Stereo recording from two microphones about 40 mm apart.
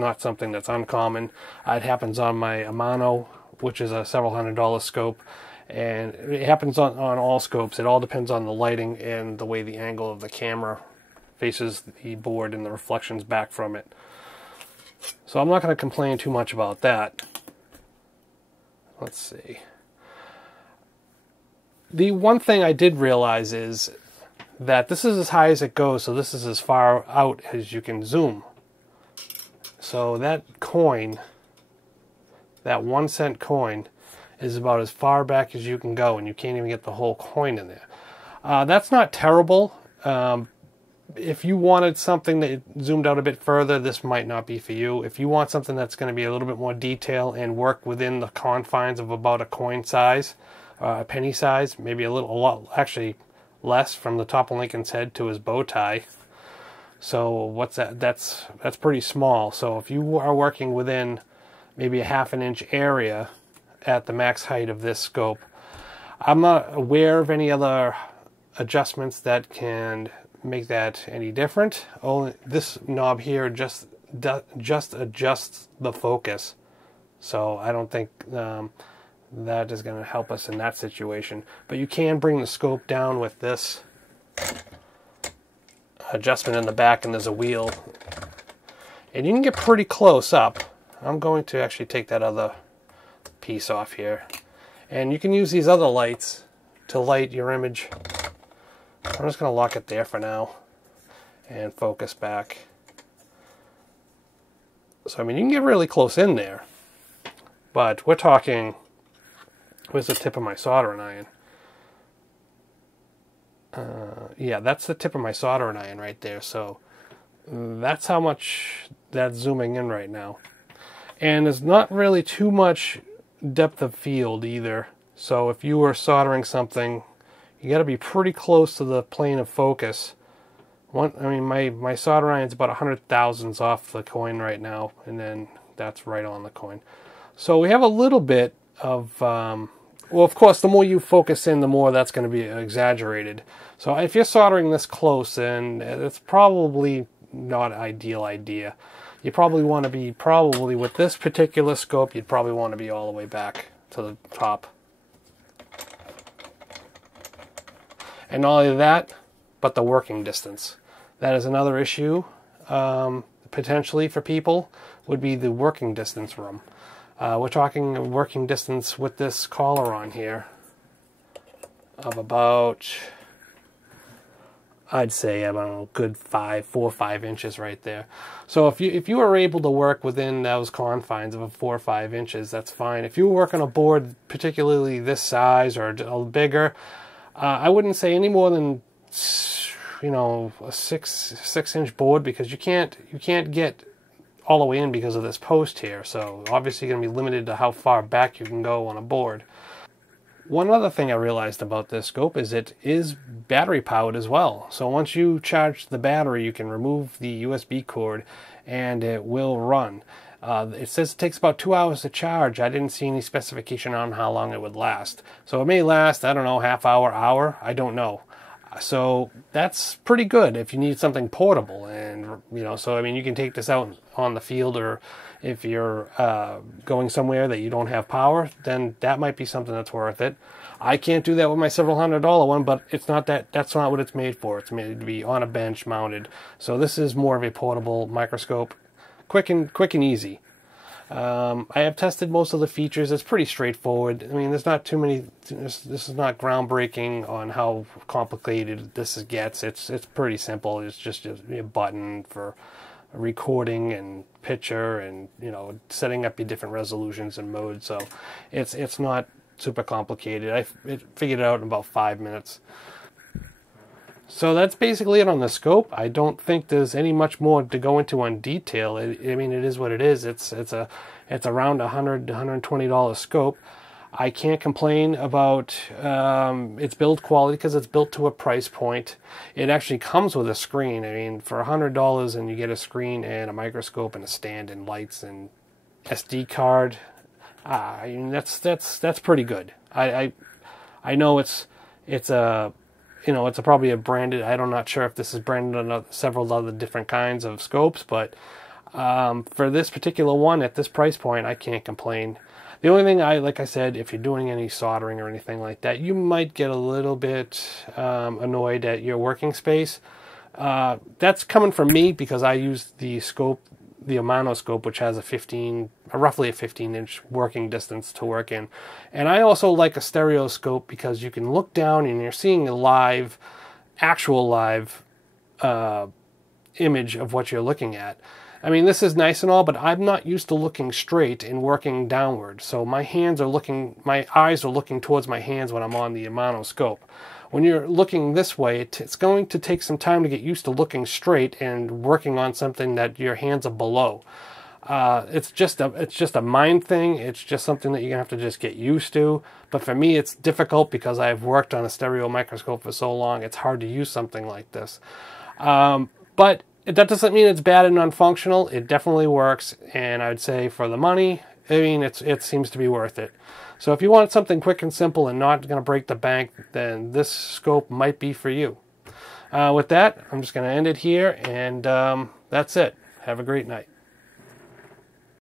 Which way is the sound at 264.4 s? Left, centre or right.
Centre.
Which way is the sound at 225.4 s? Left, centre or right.
Centre.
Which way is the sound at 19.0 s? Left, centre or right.
Centre.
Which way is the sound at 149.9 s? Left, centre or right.
Right.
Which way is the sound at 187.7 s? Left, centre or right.
Right.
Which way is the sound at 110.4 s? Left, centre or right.
Right.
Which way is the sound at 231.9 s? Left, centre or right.
Centre.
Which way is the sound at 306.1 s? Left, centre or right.
Centre.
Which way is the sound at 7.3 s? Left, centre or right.
Right.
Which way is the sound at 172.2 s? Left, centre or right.
Centre.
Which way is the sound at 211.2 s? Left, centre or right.
Centre.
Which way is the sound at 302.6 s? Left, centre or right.
Right.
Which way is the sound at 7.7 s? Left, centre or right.
Centre.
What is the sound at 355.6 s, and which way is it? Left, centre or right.
Speech, centre.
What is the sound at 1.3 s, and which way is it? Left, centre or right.
Speech, right.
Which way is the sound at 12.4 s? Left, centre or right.
Centre.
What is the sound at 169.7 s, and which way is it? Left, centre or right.
Speech, right.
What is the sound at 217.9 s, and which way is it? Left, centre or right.
Speech, centre.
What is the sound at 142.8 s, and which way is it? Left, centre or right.
Speech, right.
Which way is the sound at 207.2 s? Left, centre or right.
Centre.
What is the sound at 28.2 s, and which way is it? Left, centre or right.
Speech, centre.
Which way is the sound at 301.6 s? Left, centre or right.
Centre.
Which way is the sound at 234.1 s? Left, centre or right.
Centre.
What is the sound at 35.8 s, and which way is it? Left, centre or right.
Speech, centre.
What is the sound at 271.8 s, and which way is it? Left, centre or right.
Speech, centre.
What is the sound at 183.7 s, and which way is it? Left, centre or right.
Speech, right.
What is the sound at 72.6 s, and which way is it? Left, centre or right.
Speech, centre.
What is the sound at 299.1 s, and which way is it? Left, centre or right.
Speech, centre.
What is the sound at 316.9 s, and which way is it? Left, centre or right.
Speech, centre.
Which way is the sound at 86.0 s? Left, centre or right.
Centre.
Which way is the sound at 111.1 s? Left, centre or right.
Right.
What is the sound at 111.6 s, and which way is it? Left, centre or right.
Snort, right.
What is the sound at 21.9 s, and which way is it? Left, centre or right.
Speech, centre.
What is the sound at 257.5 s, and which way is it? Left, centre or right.
Speech, centre.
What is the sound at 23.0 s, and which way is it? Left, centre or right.
Speech, centre.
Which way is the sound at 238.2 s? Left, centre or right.
Centre.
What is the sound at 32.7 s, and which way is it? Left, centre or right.
Speech, right.